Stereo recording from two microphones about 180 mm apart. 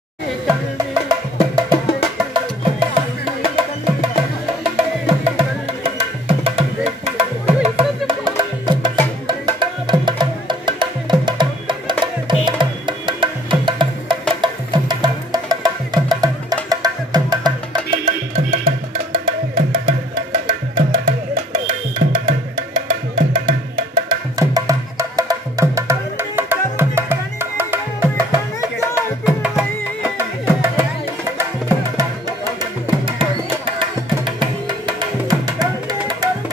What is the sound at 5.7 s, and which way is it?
Music, 30° right (ahead or behind).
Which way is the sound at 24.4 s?
20° right (ahead or behind).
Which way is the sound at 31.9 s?
20° right (ahead or behind).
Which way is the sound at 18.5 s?
50° right (ahead or behind).